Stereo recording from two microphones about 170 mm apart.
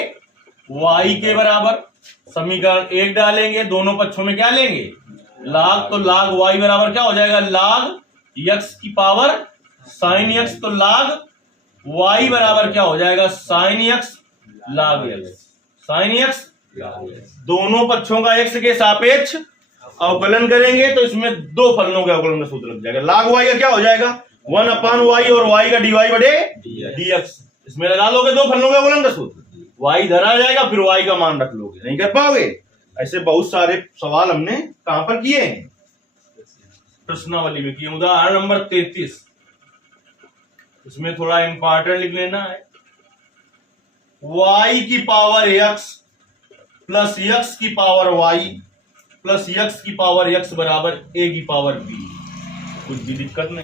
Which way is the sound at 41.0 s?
20° left (ahead or behind).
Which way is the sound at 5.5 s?
20° left (ahead or behind).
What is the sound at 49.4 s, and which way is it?
Speech, 20° left (ahead or behind).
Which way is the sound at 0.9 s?
25° left (ahead or behind).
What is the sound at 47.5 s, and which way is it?
Speech, 20° left (ahead or behind).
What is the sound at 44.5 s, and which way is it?
Speech, 20° left (ahead or behind).